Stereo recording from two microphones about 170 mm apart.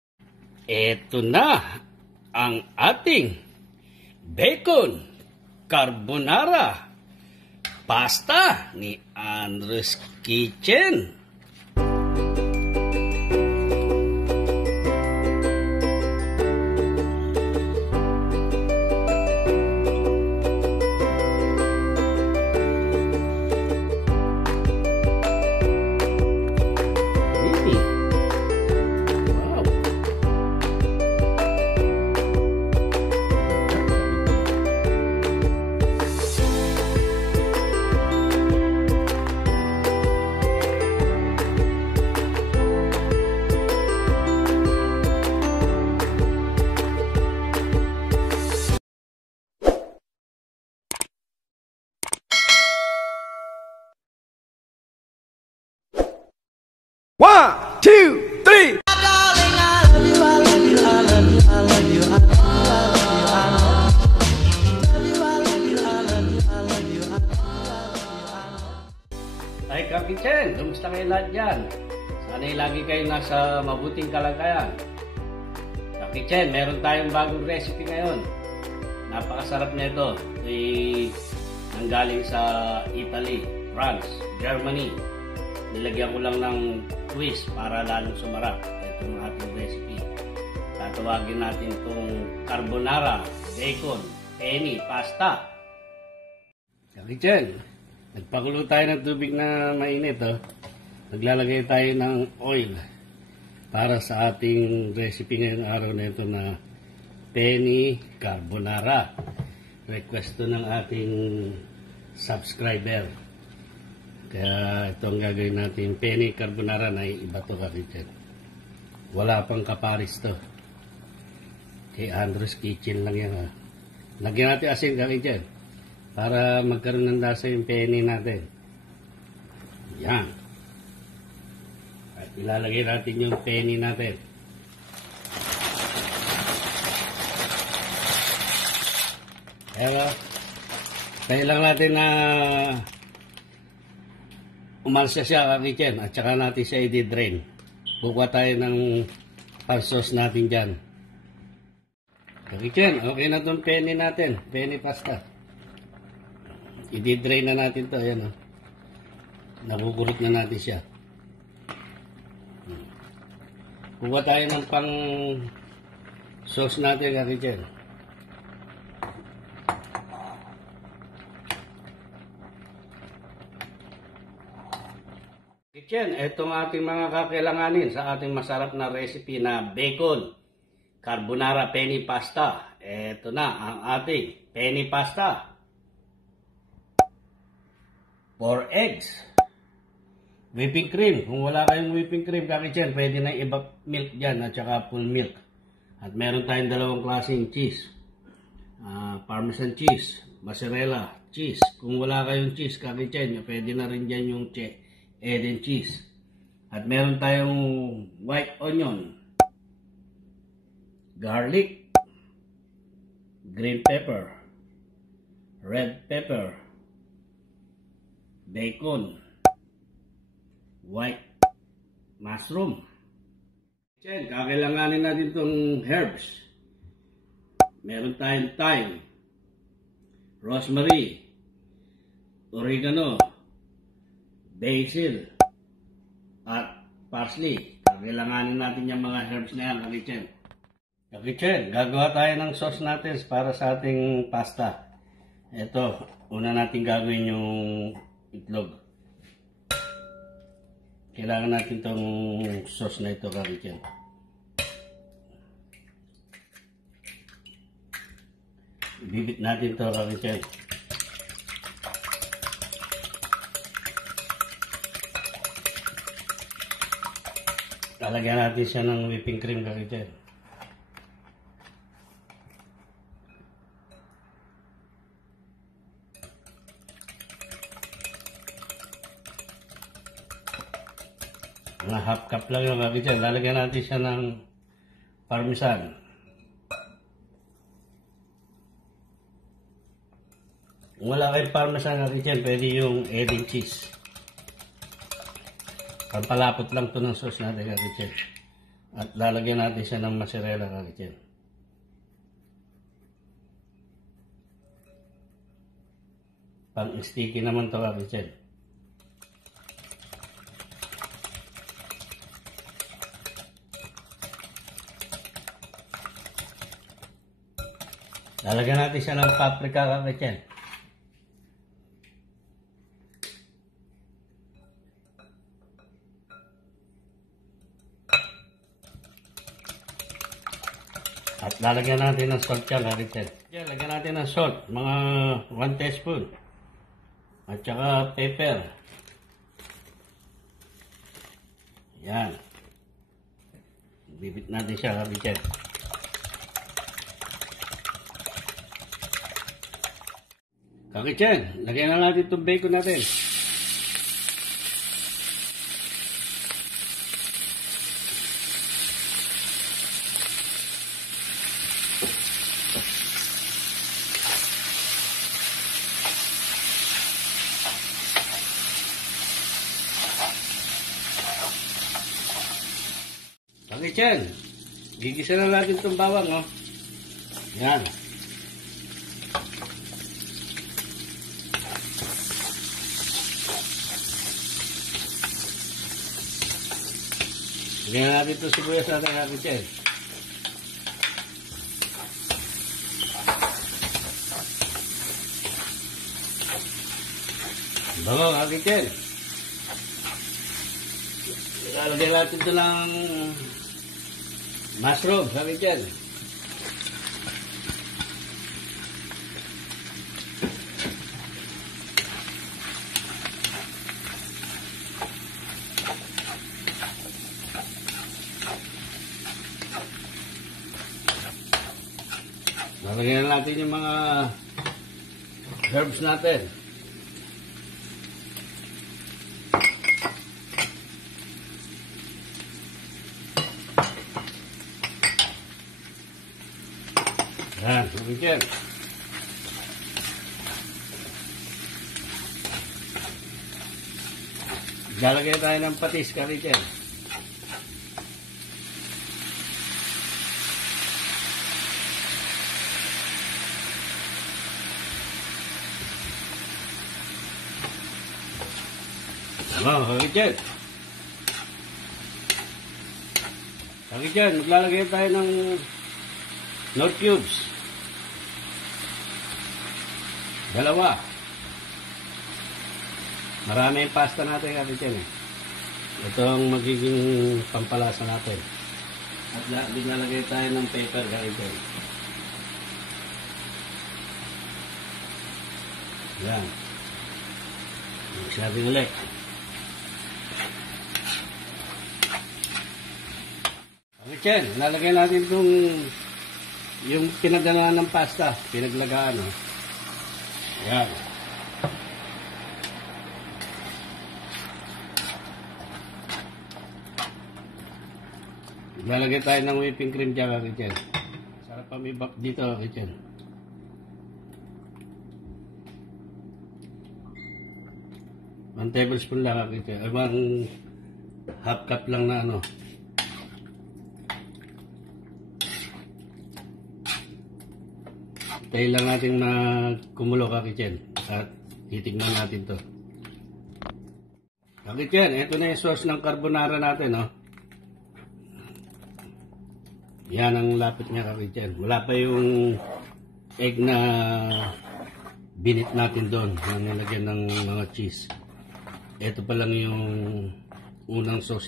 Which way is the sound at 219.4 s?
Centre (ahead or behind).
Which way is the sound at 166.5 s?
60° left (ahead or behind).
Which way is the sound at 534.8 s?
55° left (ahead or behind).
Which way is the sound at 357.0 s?
Centre (ahead or behind).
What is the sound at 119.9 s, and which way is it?
Speech, 60° left (ahead or behind).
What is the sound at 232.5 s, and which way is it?
Speech, centre (ahead or behind).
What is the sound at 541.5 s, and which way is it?
Speech, 60° left (ahead or behind).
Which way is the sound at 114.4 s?
65° left (ahead or behind).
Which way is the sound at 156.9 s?
55° left (ahead or behind).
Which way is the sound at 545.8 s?
45° left (ahead or behind).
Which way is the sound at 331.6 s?
5° right (ahead or behind).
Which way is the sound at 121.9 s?
60° left (ahead or behind).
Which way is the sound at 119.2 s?
65° left (ahead or behind).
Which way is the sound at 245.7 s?
15° right (ahead or behind).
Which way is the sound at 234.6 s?
15° left (ahead or behind).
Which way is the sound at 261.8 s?
10° right (ahead or behind).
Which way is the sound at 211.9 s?
Centre (ahead or behind).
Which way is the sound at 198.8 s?
15° left (ahead or behind).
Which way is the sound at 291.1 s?
20° right (ahead or behind).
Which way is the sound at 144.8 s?
65° left (ahead or behind).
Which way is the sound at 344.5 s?
5° right (ahead or behind).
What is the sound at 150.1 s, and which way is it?
Speech, 55° left (ahead or behind).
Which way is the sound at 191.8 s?
15° left (ahead or behind).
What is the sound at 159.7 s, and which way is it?
Speech, 55° left (ahead or behind).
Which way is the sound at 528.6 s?
50° left (ahead or behind).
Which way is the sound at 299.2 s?
20° right (ahead or behind).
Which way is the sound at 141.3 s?
60° left (ahead or behind).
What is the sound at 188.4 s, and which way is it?
Speech, 20° right (ahead or behind).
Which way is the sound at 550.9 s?
55° left (ahead or behind).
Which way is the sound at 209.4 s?
Centre (ahead or behind).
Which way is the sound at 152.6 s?
60° left (ahead or behind).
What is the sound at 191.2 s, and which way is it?
Speech, 15° left (ahead or behind).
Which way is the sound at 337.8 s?
20° right (ahead or behind).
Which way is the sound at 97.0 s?
60° left (ahead or behind).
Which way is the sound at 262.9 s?
10° right (ahead or behind).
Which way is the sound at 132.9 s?
55° left (ahead or behind).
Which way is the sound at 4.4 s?
Centre (ahead or behind).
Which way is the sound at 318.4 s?
Centre (ahead or behind).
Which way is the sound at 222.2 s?
15° right (ahead or behind).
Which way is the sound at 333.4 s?
5° right (ahead or behind).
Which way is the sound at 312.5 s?
20° right (ahead or behind).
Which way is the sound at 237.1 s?
20° left (ahead or behind).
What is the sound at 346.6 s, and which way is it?
Sewing machine, 5° right (ahead or behind).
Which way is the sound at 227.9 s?
50° left (ahead or behind).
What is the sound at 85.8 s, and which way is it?
Speech, centre (ahead or behind).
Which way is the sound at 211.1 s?
20° left (ahead or behind).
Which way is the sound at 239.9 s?
Centre (ahead or behind).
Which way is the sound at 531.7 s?
50° left (ahead or behind).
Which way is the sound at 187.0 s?
Centre (ahead or behind).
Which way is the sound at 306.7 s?
20° right (ahead or behind).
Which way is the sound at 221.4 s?
Centre (ahead or behind).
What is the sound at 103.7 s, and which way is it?
Speech, 60° left (ahead or behind).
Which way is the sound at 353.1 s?
Centre (ahead or behind).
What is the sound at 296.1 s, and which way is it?
Speech, 5° right (ahead or behind).